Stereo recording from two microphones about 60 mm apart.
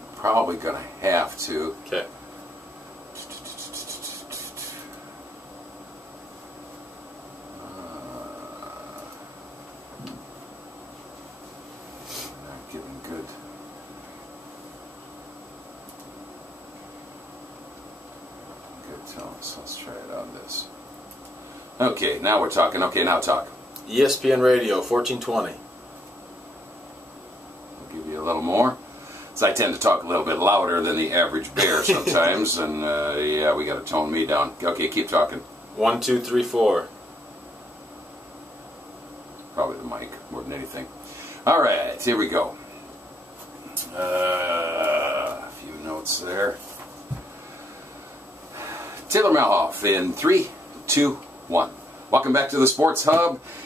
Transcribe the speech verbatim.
Probably going to have to. Okay. So let's try it on this. Okay, now we're talking. Okay, now talk. E S P N Radio, fourteen twenty. I'll give you a little more. So I tend to talk a little bit louder than the average bear sometimes, and uh, yeah, we got to tone me down. Okay, keep talking. One, two, three, four. Probably the mic more than anything. All right, here we go. Uh, a few notes there. Taylor Malhoff in three, two, one. Welcome back to the Sports Hub.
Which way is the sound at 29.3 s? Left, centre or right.
Right.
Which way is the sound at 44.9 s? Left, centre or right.
Right.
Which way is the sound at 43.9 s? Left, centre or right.
Right.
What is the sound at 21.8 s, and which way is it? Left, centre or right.
Speech, right.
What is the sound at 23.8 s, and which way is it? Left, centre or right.
Speech, centre.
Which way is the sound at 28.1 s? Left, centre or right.
Right.